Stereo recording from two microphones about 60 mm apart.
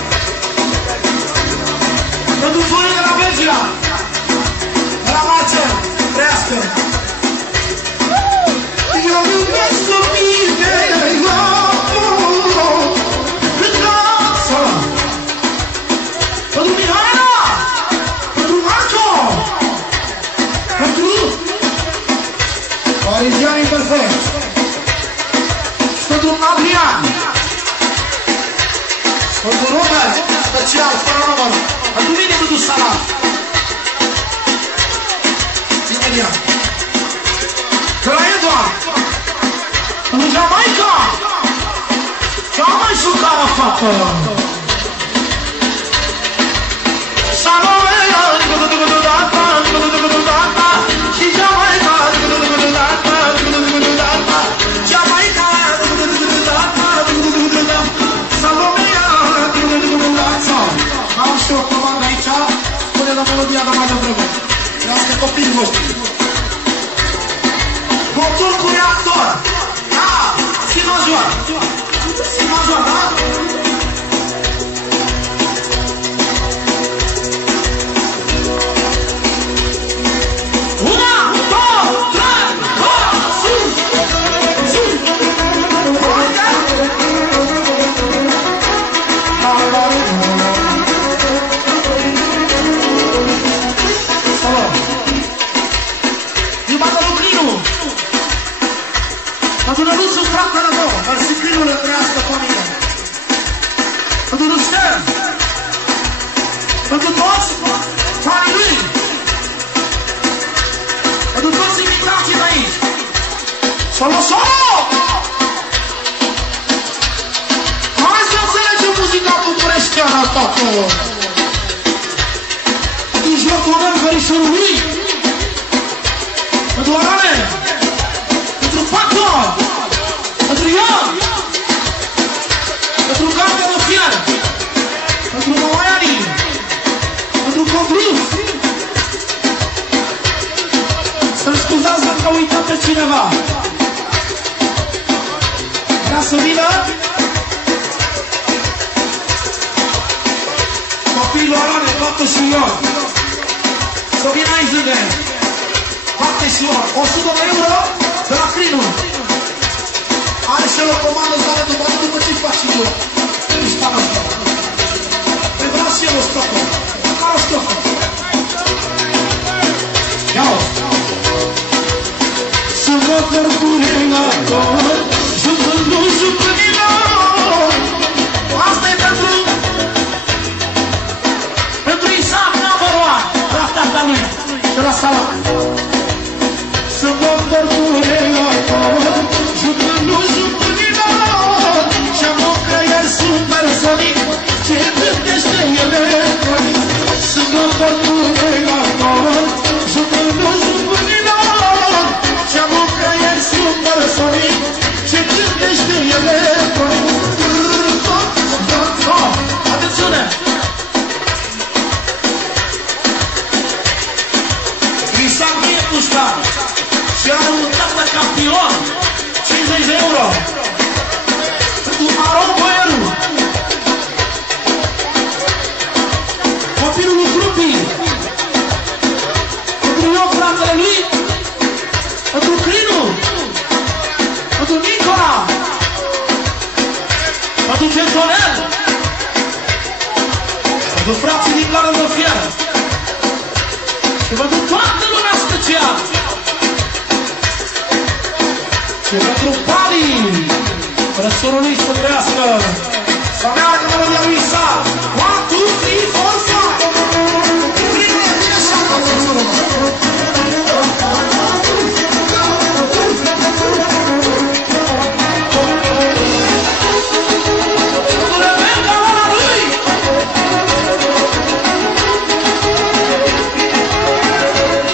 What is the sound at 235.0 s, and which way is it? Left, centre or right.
Music, left.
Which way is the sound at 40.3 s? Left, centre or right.
Right.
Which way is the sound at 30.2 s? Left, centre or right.
Right.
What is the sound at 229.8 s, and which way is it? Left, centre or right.
Music, left.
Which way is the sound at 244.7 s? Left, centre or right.
Left.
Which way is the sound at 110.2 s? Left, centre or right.
Left.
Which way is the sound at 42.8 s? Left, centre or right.
Centre.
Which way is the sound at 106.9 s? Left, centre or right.
Left.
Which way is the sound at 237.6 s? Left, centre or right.
Left.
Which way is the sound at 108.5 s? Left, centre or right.
Left.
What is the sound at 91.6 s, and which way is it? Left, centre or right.
Music, left.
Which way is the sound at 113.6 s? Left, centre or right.
Left.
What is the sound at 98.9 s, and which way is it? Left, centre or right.
Music, left.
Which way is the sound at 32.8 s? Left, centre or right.
Right.